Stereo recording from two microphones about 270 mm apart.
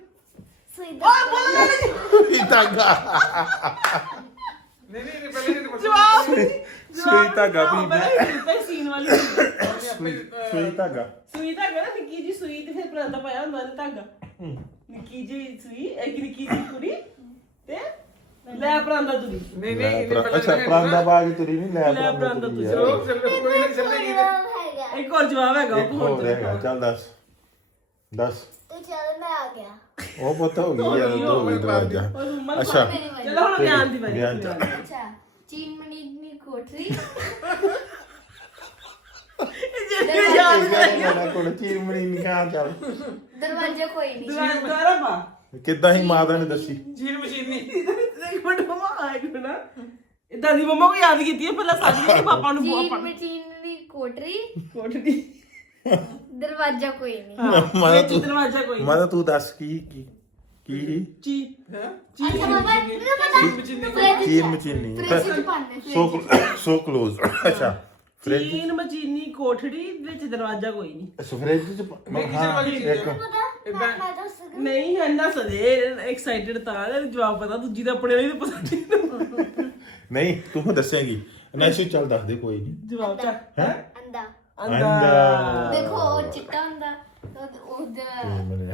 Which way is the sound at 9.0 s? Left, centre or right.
Centre.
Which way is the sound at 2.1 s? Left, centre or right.
Centre.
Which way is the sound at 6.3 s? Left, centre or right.
Centre.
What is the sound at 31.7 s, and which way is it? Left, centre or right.
Speech, centre.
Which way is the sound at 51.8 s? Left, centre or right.
Left.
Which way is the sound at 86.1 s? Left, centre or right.
Right.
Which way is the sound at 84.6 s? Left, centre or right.
Centre.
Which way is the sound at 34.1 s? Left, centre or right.
Centre.